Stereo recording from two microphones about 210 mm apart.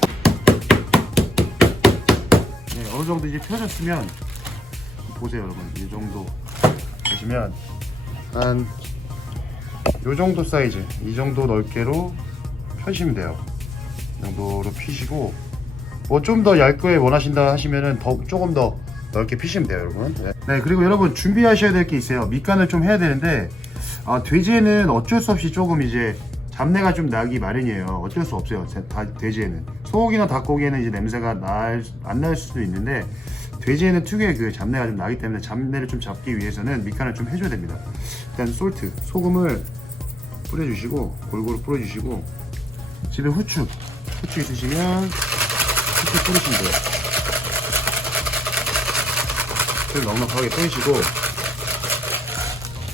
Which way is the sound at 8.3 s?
20° left (ahead or behind).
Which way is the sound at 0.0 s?
Centre (ahead or behind).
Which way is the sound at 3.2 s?
5° right (ahead or behind).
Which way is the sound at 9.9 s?
Centre (ahead or behind).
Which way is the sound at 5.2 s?
Centre (ahead or behind).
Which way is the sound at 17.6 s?
5° right (ahead or behind).